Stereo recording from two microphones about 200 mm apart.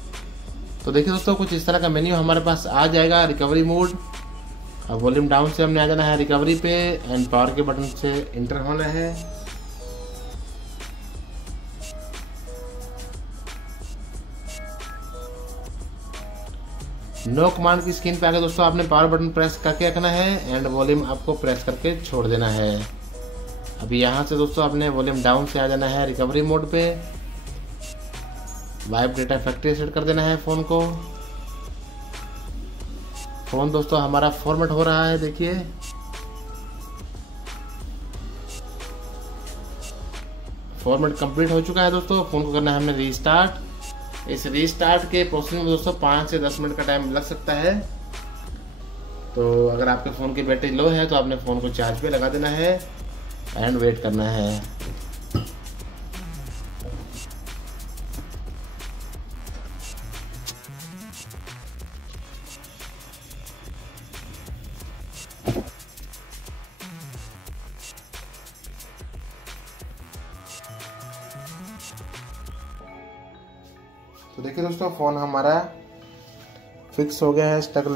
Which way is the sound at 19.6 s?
30° right (ahead or behind).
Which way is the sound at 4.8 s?
30° right (ahead or behind).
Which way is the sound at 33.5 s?
20° right (ahead or behind).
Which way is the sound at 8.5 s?
40° right (ahead or behind).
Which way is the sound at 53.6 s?
20° right (ahead or behind).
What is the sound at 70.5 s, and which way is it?
Music, centre (ahead or behind).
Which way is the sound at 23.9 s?
30° right (ahead or behind).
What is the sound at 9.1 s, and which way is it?
Music, centre (ahead or behind).